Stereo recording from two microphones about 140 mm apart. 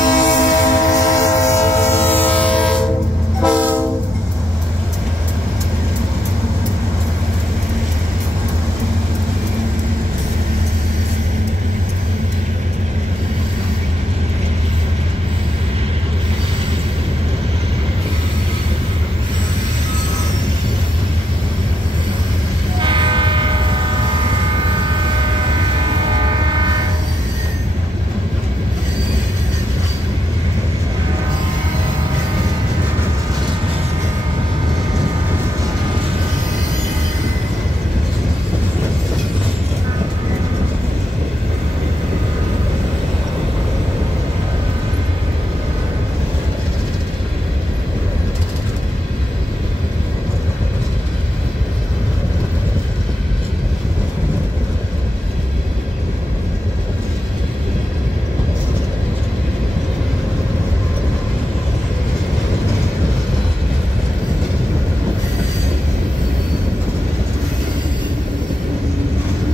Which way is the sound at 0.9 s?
25° left (ahead or behind).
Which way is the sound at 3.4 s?
10° right (ahead or behind).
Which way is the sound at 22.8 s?
35° right (ahead or behind).